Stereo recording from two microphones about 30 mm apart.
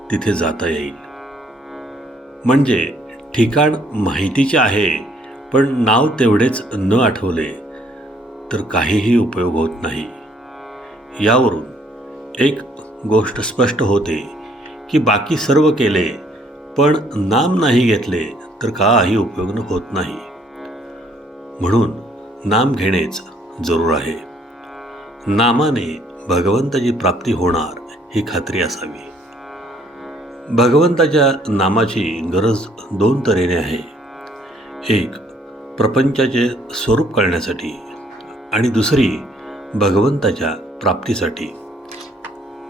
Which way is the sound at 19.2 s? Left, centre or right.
Left.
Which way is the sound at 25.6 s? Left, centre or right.
Centre.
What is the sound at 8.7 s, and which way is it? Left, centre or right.
Speech, left.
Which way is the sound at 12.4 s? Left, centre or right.
Left.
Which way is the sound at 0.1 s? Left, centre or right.
Left.